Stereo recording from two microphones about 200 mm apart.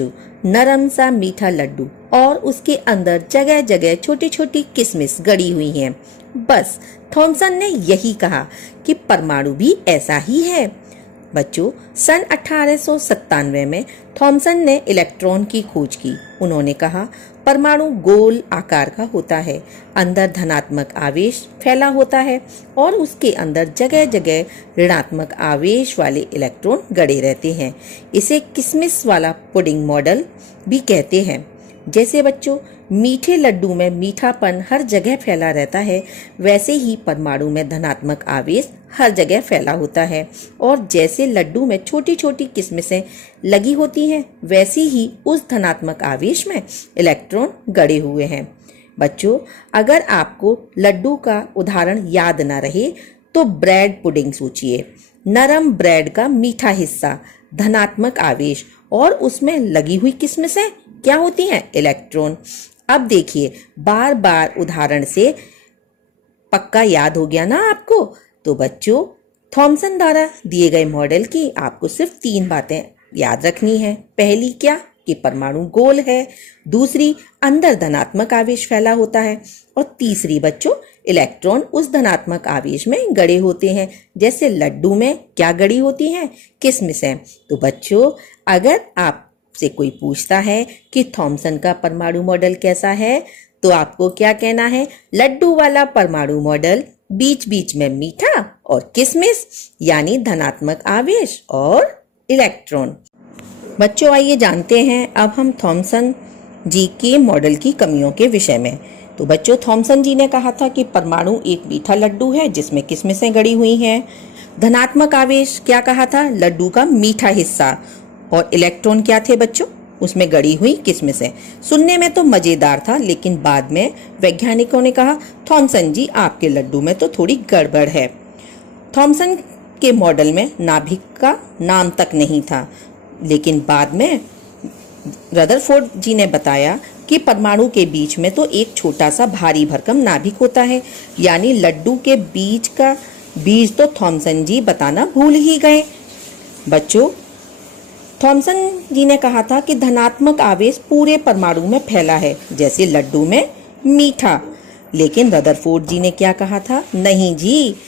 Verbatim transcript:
नरम सा मीठा लड्डू और उसके अंदर जगह जगह छोटी छोटी किशमिश गड़ी हुई हैं। बस थॉमसन ने यही कहा कि परमाणु भी ऐसा ही है। बच्चों, सन अठारह सौ सत्तानवे में थॉमसन ने इलेक्ट्रॉन की खोज की। उन्होंने कहा परमाणु गोल आकार का होता है, अंदर धनात्मक आवेश फैला होता है और उसके अंदर जगह जगह ऋणात्मक आवेश वाले इलेक्ट्रॉन गड़े रहते हैं। इसे किशमिश वाला पुडिंग मॉडल भी कहते हैं। जैसे बच्चों मीठे लड्डू में मीठापन हर जगह फैला रहता है, वैसे ही परमाणु में धनात्मक आवेश हर जगह फैला होता है और जैसे लड्डू में छोटी छोटी किशमिशें लगी होती हैं, वैसे ही उस धनात्मक आवेश में इलेक्ट्रॉन गड़े हुए हैं। बच्चों, अगर आपको लड्डू का उदाहरण याद ना रहे तो ब्रेड पुडिंग सोचिए। नरम ब्रेड का मीठा हिस्सा धनात्मक आवेश और उसमें लगी हुई किशमिशें क्या होती हैं? इलेक्ट्रॉन। अब देखिए, बार बार उदाहरण से पक्का याद हो गया ना आपको? तो बच्चों, थॉमसन द्वारा दिए गए मॉडल की आपको सिर्फ तीन बातें याद रखनी है। पहली क्या कि परमाणु गोल है, दूसरी अंदर धनात्मक आवेश फैला होता है और तीसरी बच्चों इलेक्ट्रॉन उस धनात्मक आवेश में गड़े होते हैं। जैसे लड्डू में क्या गड़ी होती हैं? किशमिशें। तो बच्चों, अगर आप से कोई पूछता है कि थॉमसन का परमाणु मॉडल कैसा है, तो आपको क्या कहना है? लड्डू वाला परमाणु मॉडल, बीच बीच में मीठा और किशमिश यानी धनात्मक आवेश और इलेक्ट्रॉन। बच्चों, आइए जानते हैं अब हम थॉमसन जी के मॉडल की कमियों के विषय में। तो बच्चों, थॉमसन जी ने कहा था कि परमाणु एक मीठा लड्डू है जिसमें किशमिशें गड़ी हुई हैं। धनात्मक आवेश क्या कहा था? लड्डू का मीठा हिस्सा। और इलेक्ट्रॉन क्या थे बच्चों? उसमें गड़ी हुई किशमिशें। सुनने में तो मजेदार था, लेकिन बाद में वैज्ञानिकों ने कहा थॉमसन जी आपके लड्डू में तो थोड़ी गड़बड़ है। थॉमसन के मॉडल में नाभिक का नाम तक नहीं था, लेकिन बाद में रदरफोर्ड जी ने बताया कि परमाणु के बीच में तो एक छोटा सा भारी भरकम नाभिक होता है, यानी लड्डू के बीच का बीज तो थॉमसन जी बताना भूल ही गए। बच्चों, थॉमसन जी ने कहा था कि धनात्मक आवेश पूरे परमाणु में फैला है, जैसे लड्डू में मीठा। लेकिन रदरफोर्ड जी ने क्या कहा था? नहीं जी,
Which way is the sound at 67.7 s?
45° left (ahead or behind).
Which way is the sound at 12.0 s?
45° left (ahead or behind).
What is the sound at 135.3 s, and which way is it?
A woman's voice, 45° left (ahead or behind).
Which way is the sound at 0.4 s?
45° left (ahead or behind).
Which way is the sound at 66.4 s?
50° left (ahead or behind).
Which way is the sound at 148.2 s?
40° left (ahead or behind).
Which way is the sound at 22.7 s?
35° left (ahead or behind).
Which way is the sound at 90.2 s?
45° left (ahead or behind).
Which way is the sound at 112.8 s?
35° left (ahead or behind).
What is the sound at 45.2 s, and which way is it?
Speech, 40° left (ahead or behind).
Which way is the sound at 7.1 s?
45° left (ahead or behind).